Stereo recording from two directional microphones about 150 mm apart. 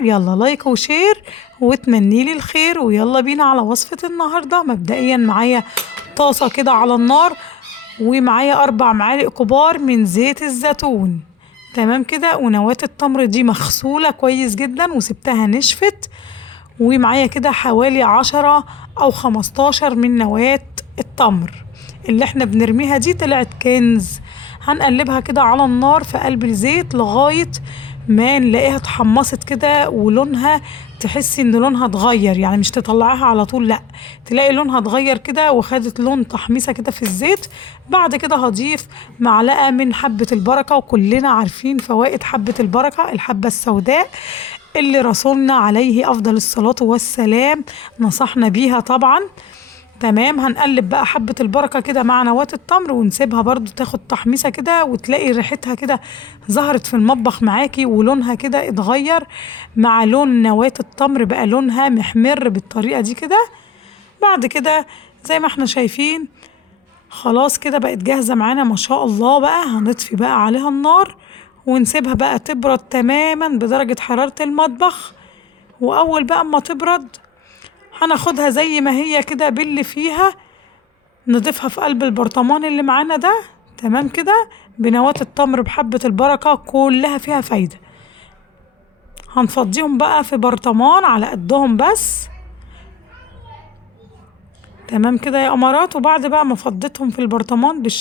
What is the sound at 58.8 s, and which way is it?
Speech, 30° left (ahead or behind).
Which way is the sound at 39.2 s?
35° left (ahead or behind).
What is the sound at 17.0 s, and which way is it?
Speech, 35° left (ahead or behind).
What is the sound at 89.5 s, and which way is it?
A woman's voice, 35° left (ahead or behind).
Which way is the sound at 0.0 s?
40° left (ahead or behind).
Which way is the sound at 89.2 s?
35° left (ahead or behind).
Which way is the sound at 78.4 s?
35° left (ahead or behind).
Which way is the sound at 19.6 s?
35° left (ahead or behind).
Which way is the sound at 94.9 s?
35° left (ahead or behind).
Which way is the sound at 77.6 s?
35° left (ahead or behind).